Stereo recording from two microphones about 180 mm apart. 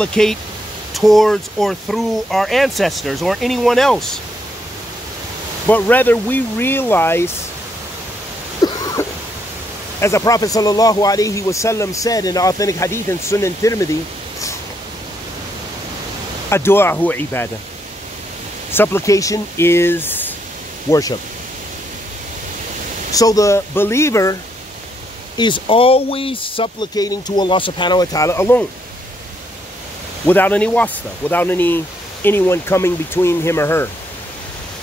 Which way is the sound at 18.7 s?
10° left (ahead or behind).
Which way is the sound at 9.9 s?
15° left (ahead or behind).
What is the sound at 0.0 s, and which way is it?
Speech, 5° left (ahead or behind).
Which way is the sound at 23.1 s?
20° left (ahead or behind).